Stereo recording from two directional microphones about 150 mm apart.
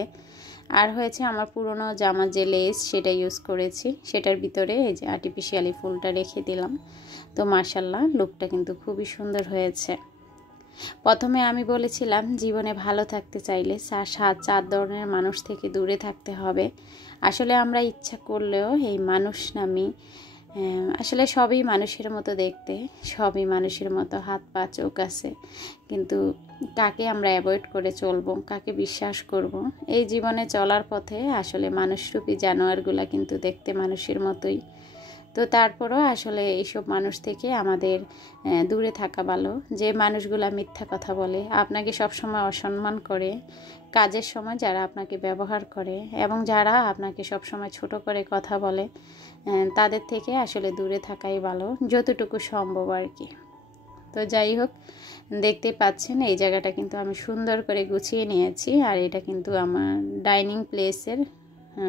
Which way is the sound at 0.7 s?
25° left (ahead or behind).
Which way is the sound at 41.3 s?
30° left (ahead or behind).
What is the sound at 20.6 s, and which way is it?
A woman's voice, 30° left (ahead or behind).